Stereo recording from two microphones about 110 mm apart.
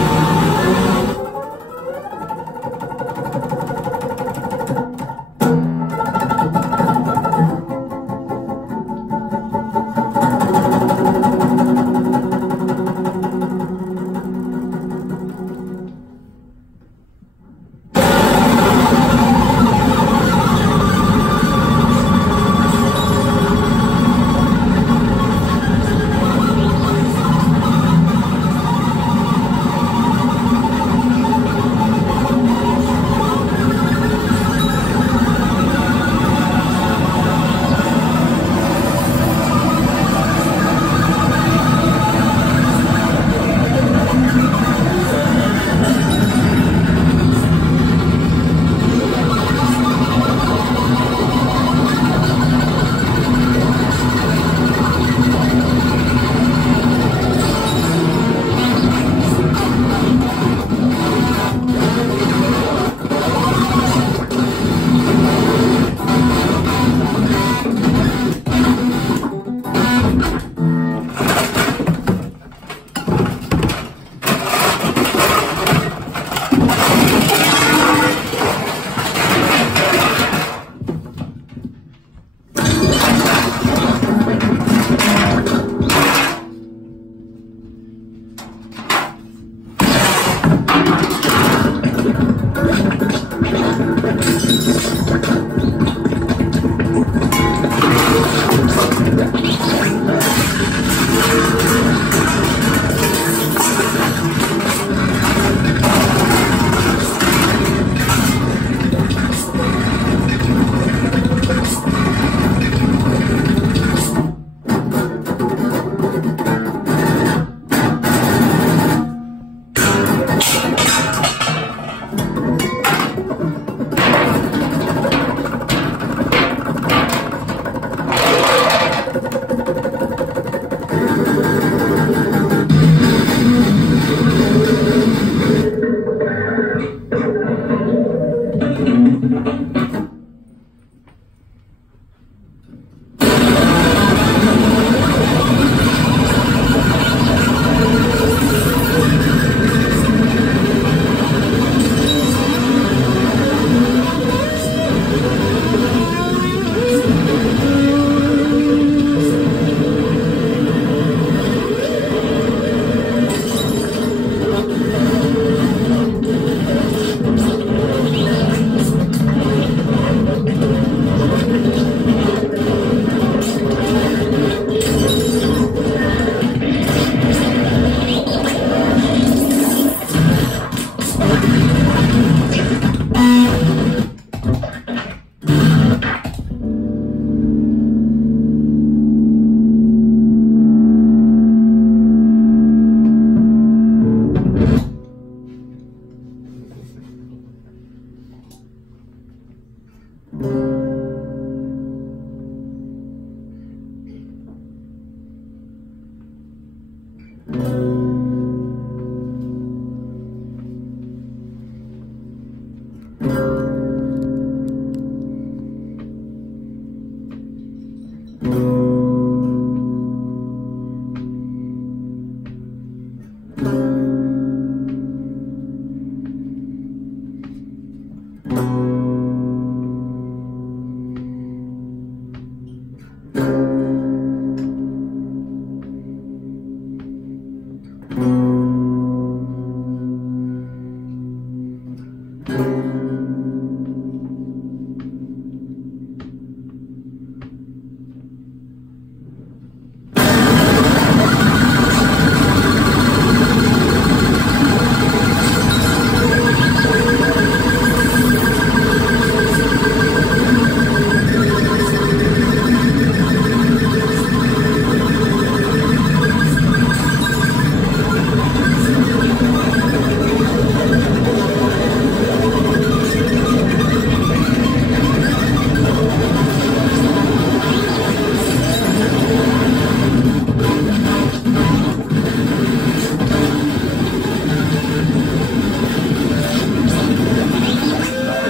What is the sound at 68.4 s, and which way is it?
Music, 45° left (ahead or behind).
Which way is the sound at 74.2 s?
15° left (ahead or behind).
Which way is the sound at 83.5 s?
30° left (ahead or behind).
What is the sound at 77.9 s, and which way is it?
Music, 15° left (ahead or behind).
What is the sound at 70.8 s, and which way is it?
Music, 10° left (ahead or behind).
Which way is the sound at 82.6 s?
45° left (ahead or behind).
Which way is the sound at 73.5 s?
10° left (ahead or behind).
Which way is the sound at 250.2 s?
30° left (ahead or behind).